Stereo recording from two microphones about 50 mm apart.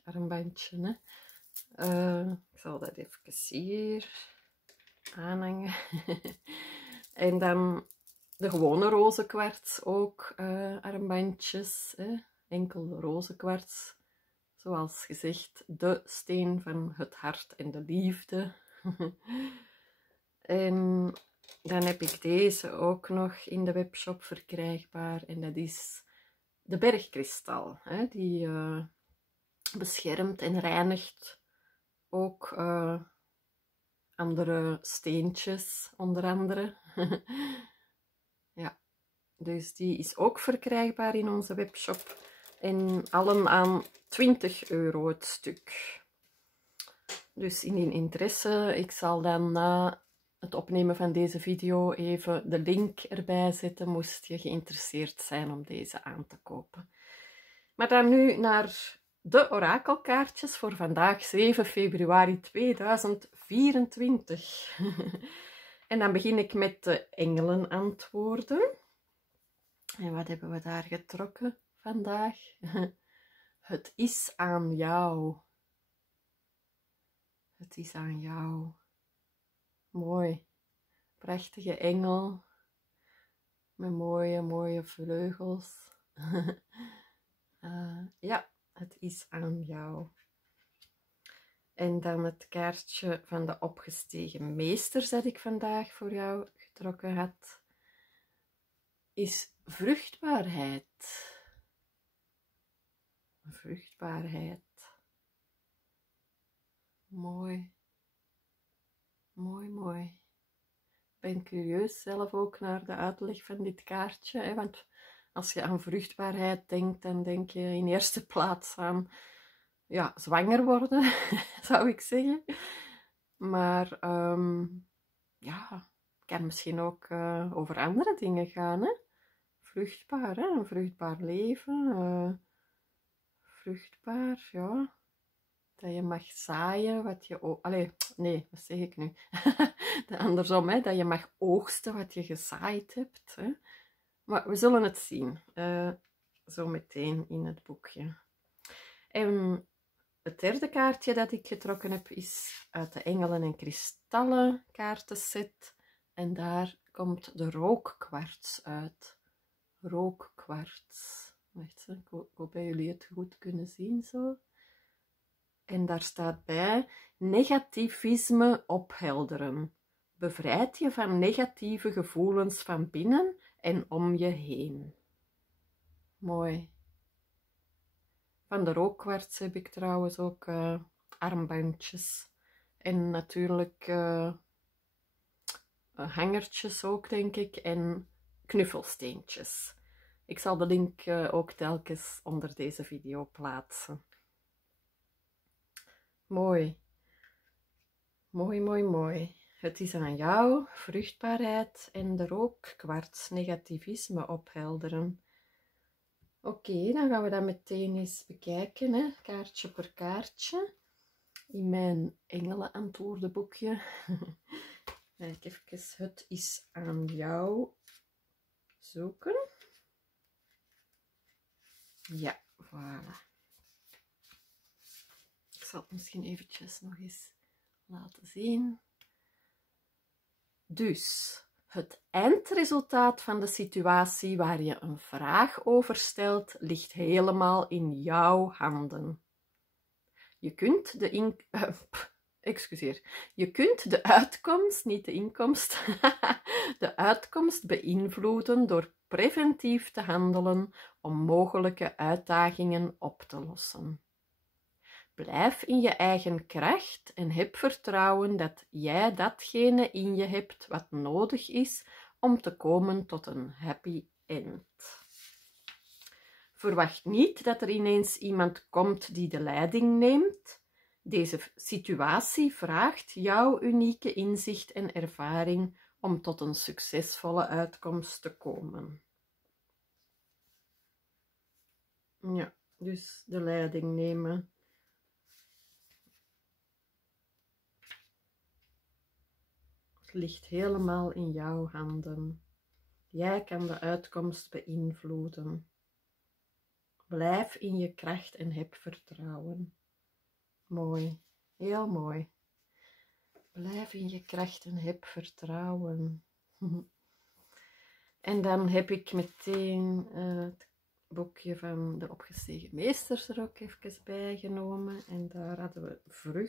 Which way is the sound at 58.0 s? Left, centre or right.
Right.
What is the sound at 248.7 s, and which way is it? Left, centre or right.
Speech, right.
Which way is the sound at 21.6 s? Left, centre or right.
Right.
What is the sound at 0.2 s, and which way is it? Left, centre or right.
Speech, right.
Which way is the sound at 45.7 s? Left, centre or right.
Right.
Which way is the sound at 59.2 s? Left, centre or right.
Right.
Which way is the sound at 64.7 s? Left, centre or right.
Right.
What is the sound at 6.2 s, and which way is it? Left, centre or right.
Gasp, right.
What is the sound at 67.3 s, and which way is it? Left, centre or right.
Speech, right.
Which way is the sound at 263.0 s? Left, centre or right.
Right.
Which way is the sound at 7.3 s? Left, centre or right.
Right.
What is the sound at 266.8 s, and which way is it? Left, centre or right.
Speech, right.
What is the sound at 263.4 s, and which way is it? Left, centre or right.
Speech, right.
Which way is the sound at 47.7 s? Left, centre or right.
Right.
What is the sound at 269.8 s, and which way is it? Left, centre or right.
Speech, right.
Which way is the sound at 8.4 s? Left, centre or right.
Right.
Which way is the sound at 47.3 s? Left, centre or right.
Right.